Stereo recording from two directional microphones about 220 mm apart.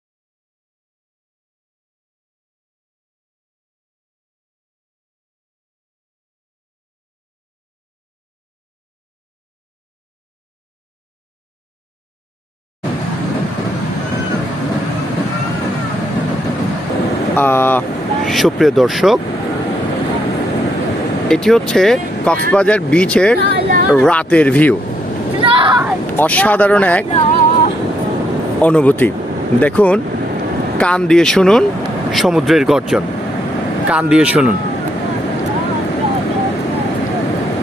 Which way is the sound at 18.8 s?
Centre (ahead or behind).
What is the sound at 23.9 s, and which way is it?
Speech, 5° left (ahead or behind).